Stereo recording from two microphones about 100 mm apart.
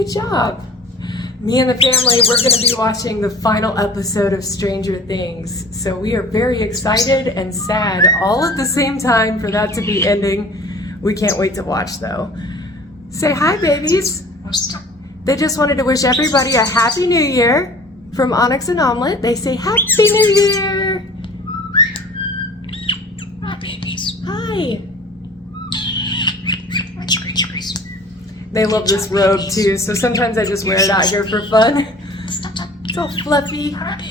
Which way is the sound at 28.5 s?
35° left (ahead or behind).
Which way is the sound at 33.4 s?
40° left (ahead or behind).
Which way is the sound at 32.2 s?
50° left (ahead or behind).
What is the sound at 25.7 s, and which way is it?
Bird, 50° left (ahead or behind).